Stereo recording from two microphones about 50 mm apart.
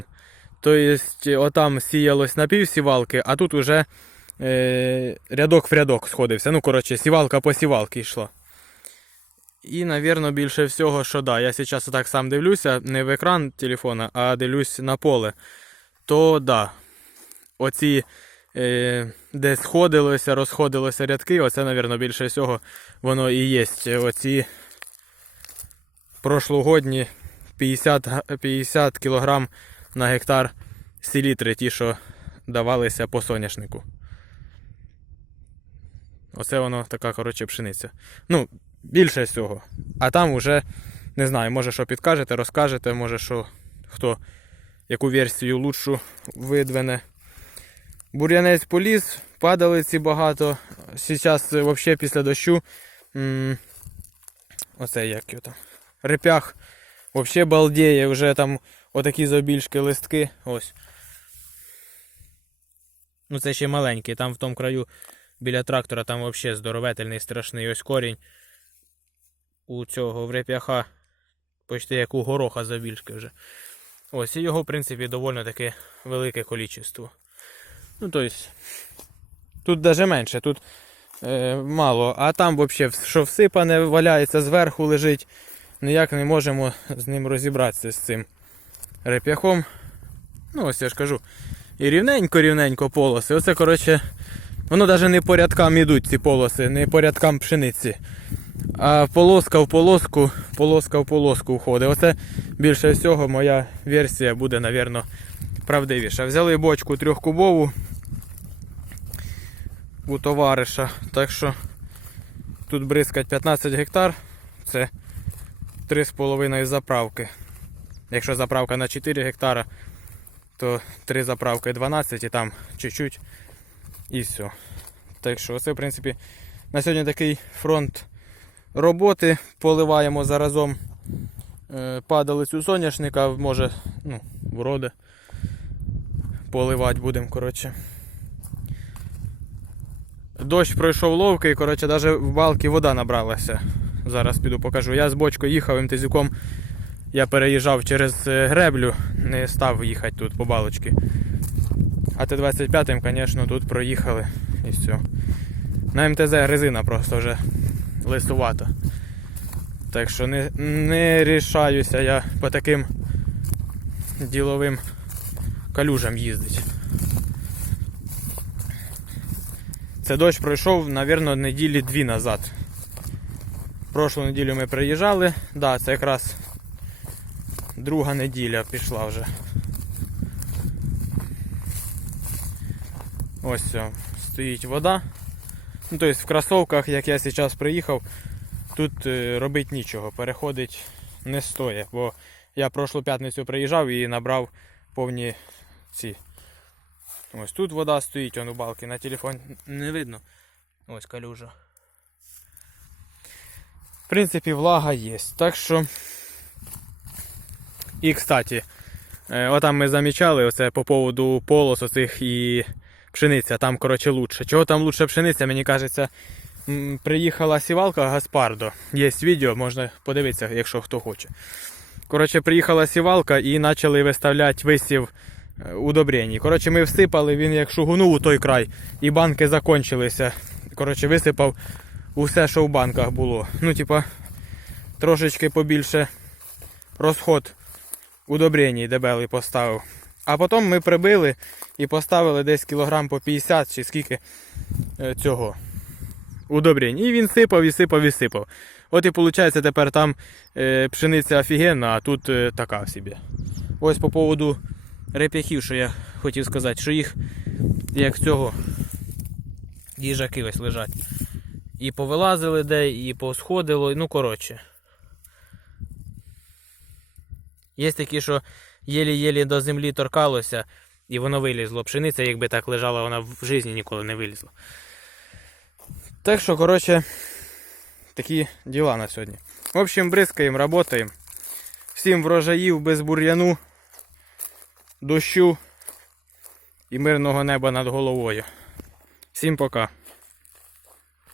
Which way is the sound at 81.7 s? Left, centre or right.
Left.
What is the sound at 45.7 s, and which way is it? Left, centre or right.
Speech, left.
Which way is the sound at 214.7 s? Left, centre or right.
Left.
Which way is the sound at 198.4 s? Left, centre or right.
Left.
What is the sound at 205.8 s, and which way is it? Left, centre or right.
Speech, left.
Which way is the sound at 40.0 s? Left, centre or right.
Centre.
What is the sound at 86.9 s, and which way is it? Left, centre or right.
A man's voice, right.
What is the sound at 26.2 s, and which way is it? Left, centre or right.
Speech, left.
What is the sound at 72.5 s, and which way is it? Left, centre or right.
Speech, centre.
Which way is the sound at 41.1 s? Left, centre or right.
Left.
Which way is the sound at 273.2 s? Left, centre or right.
Left.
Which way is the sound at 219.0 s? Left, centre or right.
Left.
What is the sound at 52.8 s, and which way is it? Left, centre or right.
Speech, left.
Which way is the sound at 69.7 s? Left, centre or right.
Centre.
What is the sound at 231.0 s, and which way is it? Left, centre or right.
Speech, left.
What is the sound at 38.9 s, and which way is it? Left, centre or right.
Speech, left.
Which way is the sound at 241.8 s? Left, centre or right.
Left.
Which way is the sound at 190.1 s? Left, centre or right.
Left.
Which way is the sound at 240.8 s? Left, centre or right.
Left.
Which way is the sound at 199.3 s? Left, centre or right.
Centre.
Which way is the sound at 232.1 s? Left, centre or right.
Left.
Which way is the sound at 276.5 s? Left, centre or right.
Left.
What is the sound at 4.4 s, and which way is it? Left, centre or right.
Speech, left.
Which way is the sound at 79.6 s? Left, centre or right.
Left.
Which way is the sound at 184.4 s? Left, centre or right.
Left.